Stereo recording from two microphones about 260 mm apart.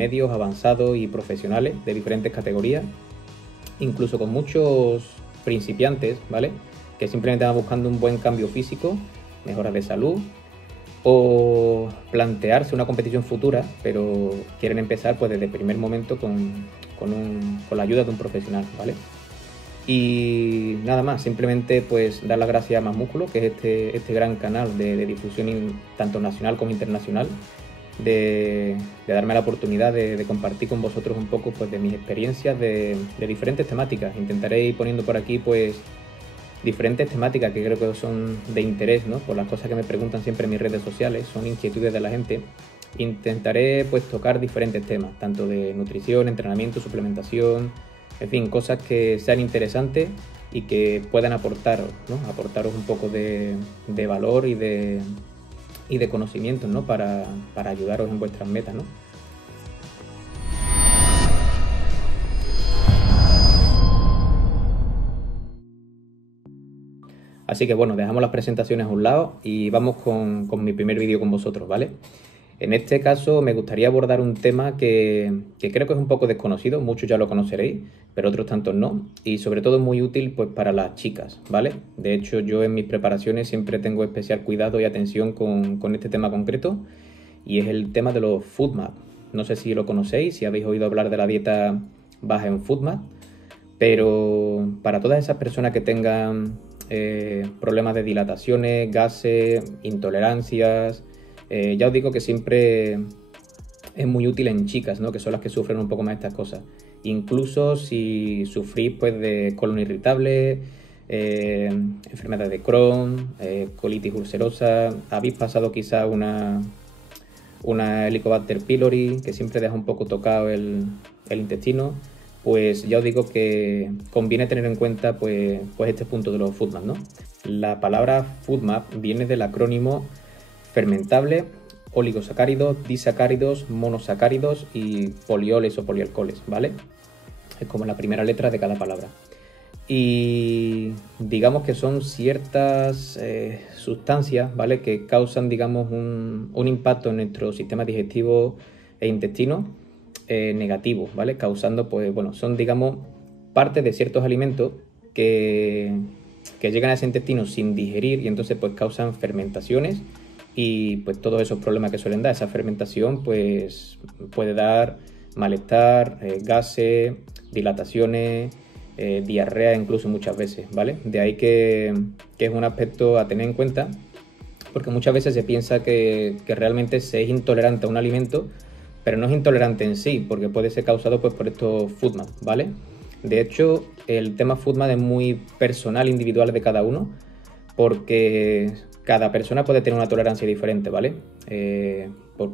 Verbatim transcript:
medios avanzados y profesionales de diferentes categorías, incluso con muchos principiantes, ¿vale? Que simplemente van buscando un buen cambio físico, mejoras de salud, o plantearse una competición futura, pero quieren empezar pues desde el primer momento con, con, un, con la ayuda de un profesional, ¿vale? Y nada más, simplemente pues dar las gracias a Más Músculo, que es este, este gran canal de, de difusión in, tanto nacional como internacional, de, de darme la oportunidad de, de compartir con vosotros un poco pues de mis experiencias de, de diferentes temáticas. Intentaré ir poniendo por aquí pues diferentes temáticas que creo que son de interés, ¿no? Por las cosas que me preguntan siempre en mis redes sociales, son inquietudes de la gente. Intentaré pues tocar diferentes temas, tanto de nutrición, entrenamiento, suplementación, en fin, cosas que sean interesantes y que puedan aportaros, ¿no? Aportaros un poco de, de valor y de, y de conocimientos, ¿no? Para, para ayudaros en vuestras metas, ¿no? Así que bueno, dejamos las presentaciones a un lado y vamos con, con mi primer vídeo con vosotros, ¿vale? En este caso me gustaría abordar un tema que, que creo que es un poco desconocido, muchos ya lo conoceréis, pero otros tantos no, y sobre todo muy útil pues para las chicas, ¿vale? De hecho, yo en mis preparaciones siempre tengo especial cuidado y atención con, con este tema concreto, y es el tema de los FODMAP. No sé si lo conocéis, si habéis oído hablar de la dieta baja en FODMAP, pero para todas esas personas que tengan eh, problemas de dilataciones, gases, intolerancias, Eh, ya os digo que siempre es muy útil en chicas, ¿no? Que son las que sufren un poco más estas cosas. Incluso si sufrís pues, de colon irritable, eh, enfermedad de Crohn, eh, colitis ulcerosa, habéis pasado quizá una, una Helicobacter pylori, que siempre deja un poco tocado el, el intestino, pues ya os digo que conviene tener en cuenta pues, pues este punto de los FODMAP, ¿no? La palabra FODMAP viene del acrónimo fermentable, oligosacáridos, disacáridos, monosacáridos y polioles o polialcoholes, ¿vale? Es como la primera letra de cada palabra. Y digamos que son ciertas eh, sustancias, ¿vale? Que causan, digamos, un, un impacto en nuestro sistema digestivo e intestino eh, negativo, ¿vale? Causando, pues, bueno, son, digamos, parte de ciertos alimentos que, que llegan a ese intestino sin digerir y entonces, pues, causan fermentaciones. Y pues todos esos problemas que suelen dar, esa fermentación pues puede dar malestar, eh, gases, dilataciones, eh, diarrea incluso muchas veces, ¿vale? De ahí que, que es un aspecto a tener en cuenta, porque muchas veces se piensa que, que realmente se es intolerante a un alimento, pero no es intolerante en sí, porque puede ser causado pues por estos FODMAP, ¿vale? De hecho, el tema FODMAP es muy personal, individual de cada uno, porque cada persona puede tener una tolerancia diferente, ¿vale? Eh, por,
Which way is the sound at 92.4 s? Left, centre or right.
Centre.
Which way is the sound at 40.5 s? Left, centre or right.
Centre.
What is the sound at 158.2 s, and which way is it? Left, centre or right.
Speech, centre.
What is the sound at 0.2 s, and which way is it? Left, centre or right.
Speech, centre.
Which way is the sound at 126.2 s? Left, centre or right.
Centre.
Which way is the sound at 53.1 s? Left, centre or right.
Centre.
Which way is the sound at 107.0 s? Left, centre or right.
Centre.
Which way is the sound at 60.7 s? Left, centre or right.
Centre.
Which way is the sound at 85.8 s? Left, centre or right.
Centre.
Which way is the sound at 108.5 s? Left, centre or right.
Centre.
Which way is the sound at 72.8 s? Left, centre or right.
Centre.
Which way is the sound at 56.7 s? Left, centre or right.
Centre.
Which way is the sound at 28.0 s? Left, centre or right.
Centre.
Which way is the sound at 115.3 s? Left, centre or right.
Centre.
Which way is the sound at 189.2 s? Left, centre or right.
Centre.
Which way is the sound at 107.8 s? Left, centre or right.
Left.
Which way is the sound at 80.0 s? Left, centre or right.
Centre.